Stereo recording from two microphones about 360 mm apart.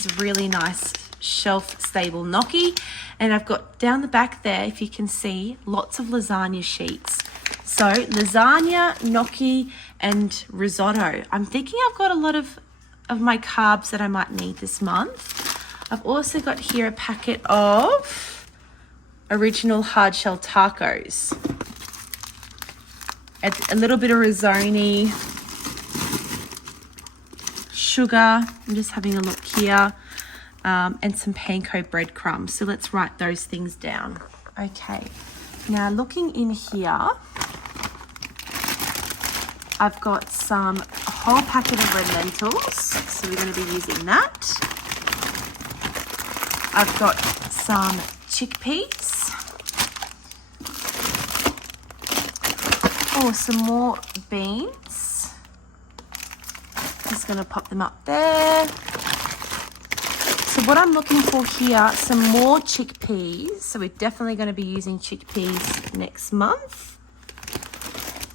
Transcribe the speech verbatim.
It's a really nice shelf stable gnocchi. And I've got down the back there, if you can see, lots of lasagna sheets. So lasagna, gnocchi, and risotto. I'm thinking I've got a lot of, of my carbs that I might need this month. I've also got here a packet of original hard shell tacos. A little bit of rizzoni, sugar, I'm just having a look here, um, and some panko breadcrumbs. So let's write those things down. Okay, now looking in here, I've got some a whole packet of red lentils, so we're going to be using that. I've got some chickpeas. Oh, some more beans. Just going to pop them up there. So what I'm looking for here, some more chickpeas. So we're definitely going to be using chickpeas next month.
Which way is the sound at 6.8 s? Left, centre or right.
Right.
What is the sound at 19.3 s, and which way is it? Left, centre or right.
Speech, centre.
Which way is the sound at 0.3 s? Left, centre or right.
Centre.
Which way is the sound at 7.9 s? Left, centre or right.
Right.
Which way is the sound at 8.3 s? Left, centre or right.
Centre.